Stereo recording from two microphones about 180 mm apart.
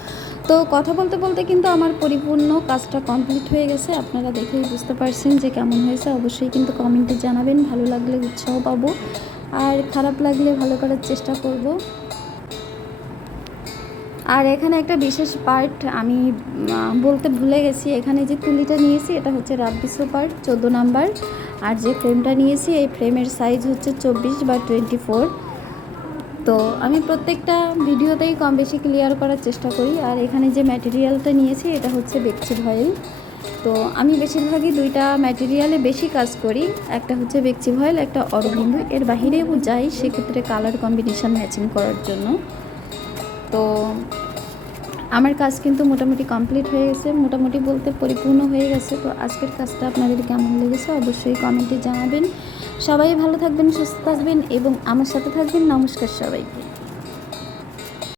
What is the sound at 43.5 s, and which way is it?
Music, 15° left (ahead or behind).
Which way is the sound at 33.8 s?
25° left (ahead or behind).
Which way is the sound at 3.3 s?
30° left (ahead or behind).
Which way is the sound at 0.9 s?
Centre (ahead or behind).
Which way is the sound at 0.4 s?
20° left (ahead or behind).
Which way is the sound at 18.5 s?
15° left (ahead or behind).